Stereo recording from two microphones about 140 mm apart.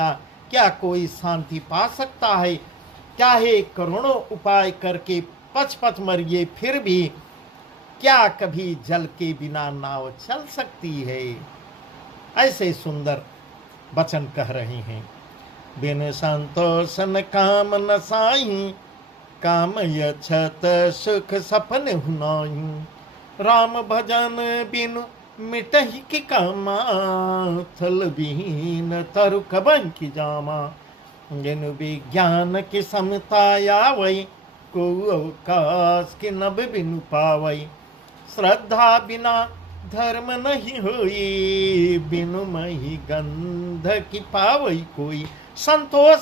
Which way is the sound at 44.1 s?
40° left (ahead or behind).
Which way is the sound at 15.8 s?
40° left (ahead or behind).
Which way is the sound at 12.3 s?
40° left (ahead or behind).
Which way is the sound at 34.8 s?
45° left (ahead or behind).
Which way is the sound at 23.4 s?
45° left (ahead or behind).